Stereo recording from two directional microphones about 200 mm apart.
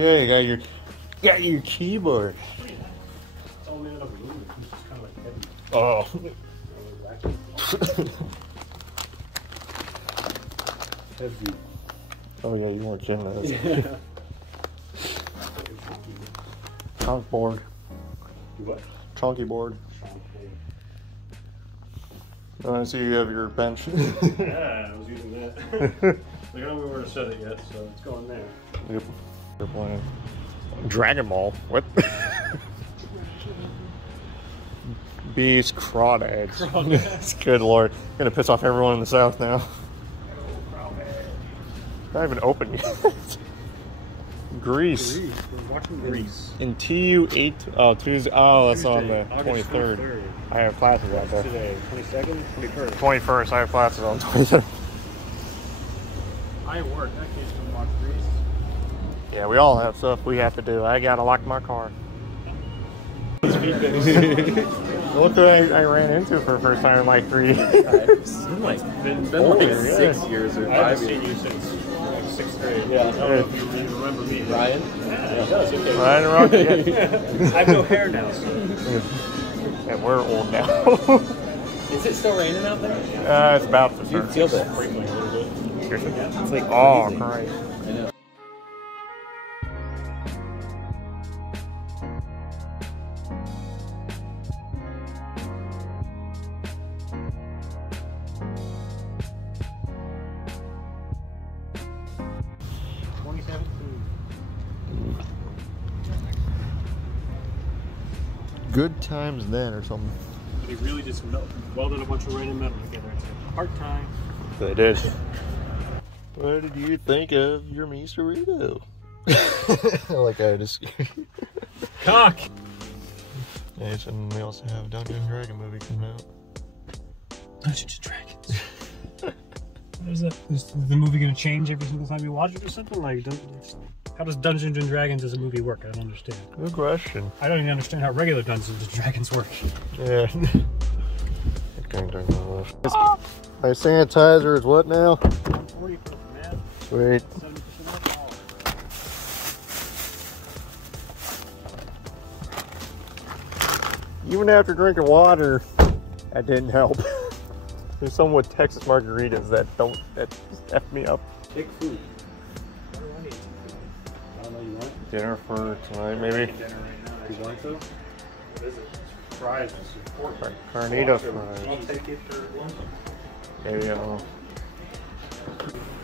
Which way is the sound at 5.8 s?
30° right (ahead or behind).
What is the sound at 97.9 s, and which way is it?
Music, centre (ahead or behind).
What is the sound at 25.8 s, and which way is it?
Speech, 10° right (ahead or behind).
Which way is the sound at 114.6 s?
10° right (ahead or behind).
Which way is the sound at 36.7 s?
45° right (ahead or behind).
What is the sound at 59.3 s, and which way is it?
Speech, 25° right (ahead or behind).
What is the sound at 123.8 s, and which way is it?
Speech, centre (ahead or behind).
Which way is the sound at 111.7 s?
15° right (ahead or behind).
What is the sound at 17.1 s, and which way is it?
Speech, 25° right (ahead or behind).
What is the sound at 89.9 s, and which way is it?
Music, centre (ahead or behind).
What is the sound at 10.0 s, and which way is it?
Crumpling, 20° left (ahead or behind).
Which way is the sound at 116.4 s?
35° left (ahead or behind).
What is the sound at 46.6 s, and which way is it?
Speech, 25° right (ahead or behind).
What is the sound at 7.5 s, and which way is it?
Cough, 20° right (ahead or behind).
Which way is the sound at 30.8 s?
10° right (ahead or behind).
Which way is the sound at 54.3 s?
25° right (ahead or behind).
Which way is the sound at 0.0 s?
20° right (ahead or behind).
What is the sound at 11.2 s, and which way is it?
Speech, 30° right (ahead or behind).